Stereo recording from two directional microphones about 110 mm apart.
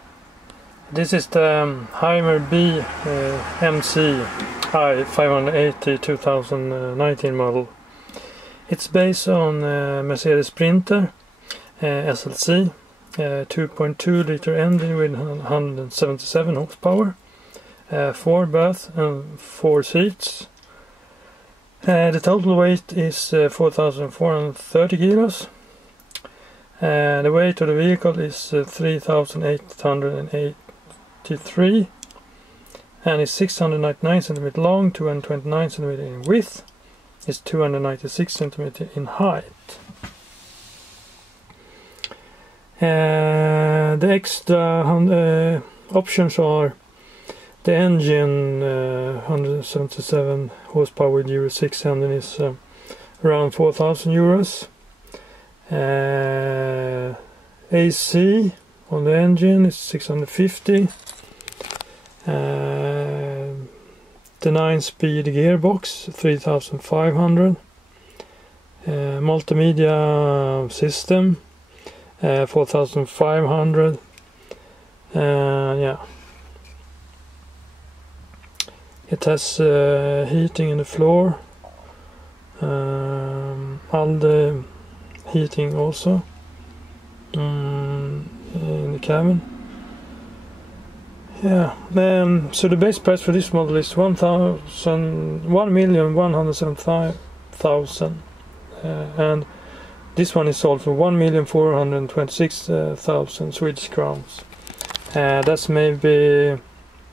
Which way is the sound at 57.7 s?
20° right (ahead or behind).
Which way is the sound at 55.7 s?
20° right (ahead or behind).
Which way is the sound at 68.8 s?
Centre (ahead or behind).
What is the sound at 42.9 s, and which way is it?
Speech, 15° right (ahead or behind).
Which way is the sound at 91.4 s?
5° right (ahead or behind).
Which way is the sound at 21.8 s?
10° right (ahead or behind).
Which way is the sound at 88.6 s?
Centre (ahead or behind).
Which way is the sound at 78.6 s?
5° right (ahead or behind).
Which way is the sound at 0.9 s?
15° right (ahead or behind).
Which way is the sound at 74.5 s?
Centre (ahead or behind).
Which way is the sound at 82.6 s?
Centre (ahead or behind).